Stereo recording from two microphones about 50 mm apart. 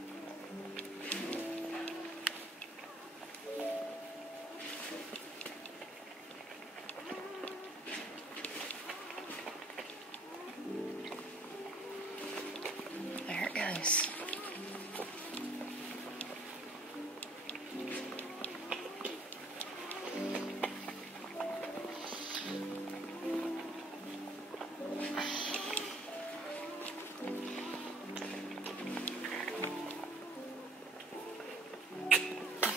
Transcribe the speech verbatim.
There it goes.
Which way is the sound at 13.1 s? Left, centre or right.
Left.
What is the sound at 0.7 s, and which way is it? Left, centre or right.
Music, left.